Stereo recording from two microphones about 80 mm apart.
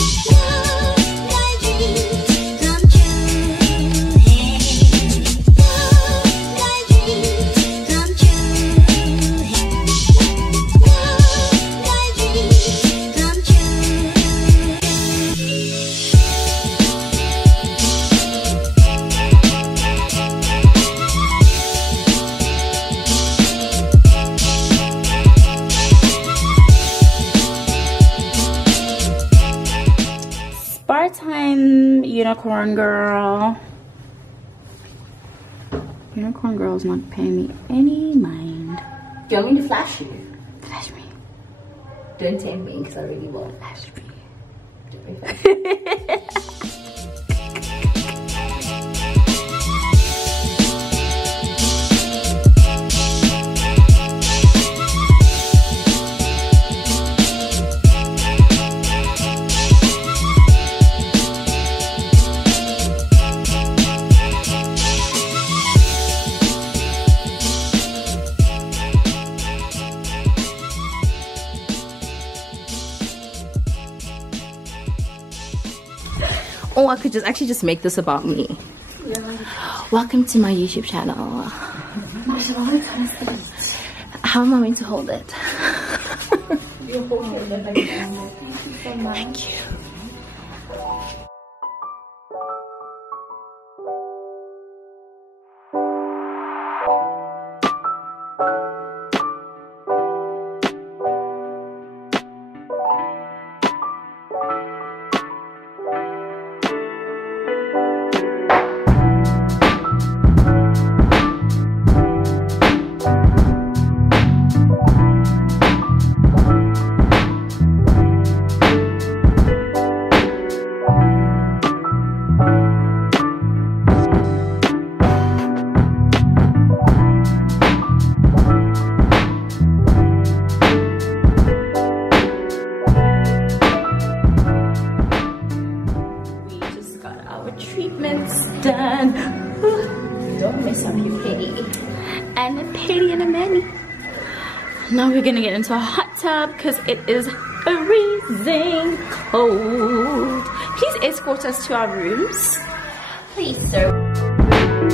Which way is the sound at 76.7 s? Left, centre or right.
Centre.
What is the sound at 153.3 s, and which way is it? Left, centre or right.
A woman's voice, centre.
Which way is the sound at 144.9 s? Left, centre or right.
Centre.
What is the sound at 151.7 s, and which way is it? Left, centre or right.
A woman's voice, left.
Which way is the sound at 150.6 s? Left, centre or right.
Centre.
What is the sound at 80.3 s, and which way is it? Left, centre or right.
A woman's voice, centre.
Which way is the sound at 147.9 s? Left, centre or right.
Centre.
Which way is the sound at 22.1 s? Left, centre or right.
Centre.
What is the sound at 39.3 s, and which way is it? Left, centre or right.
A woman's voice, left.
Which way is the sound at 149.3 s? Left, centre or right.
Centre.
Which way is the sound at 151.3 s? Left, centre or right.
Centre.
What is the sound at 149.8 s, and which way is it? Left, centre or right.
A woman's voice, left.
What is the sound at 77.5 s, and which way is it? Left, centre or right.
Speech, centre.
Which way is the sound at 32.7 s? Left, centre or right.
Centre.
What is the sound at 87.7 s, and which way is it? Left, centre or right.
A woman's voice, centre.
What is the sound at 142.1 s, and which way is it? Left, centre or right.
A woman's voice, centre.